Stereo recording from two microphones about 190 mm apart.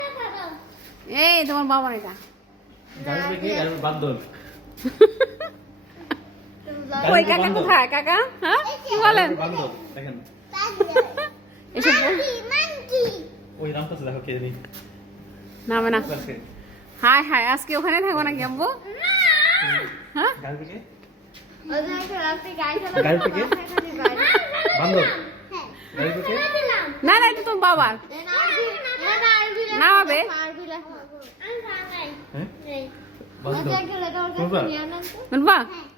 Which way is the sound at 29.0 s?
25° right (ahead or behind).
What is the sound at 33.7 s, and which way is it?
A woman's voice, 25° right (ahead or behind).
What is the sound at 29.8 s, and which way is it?
A woman's voice, 15° right (ahead or behind).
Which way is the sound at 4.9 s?
5° left (ahead or behind).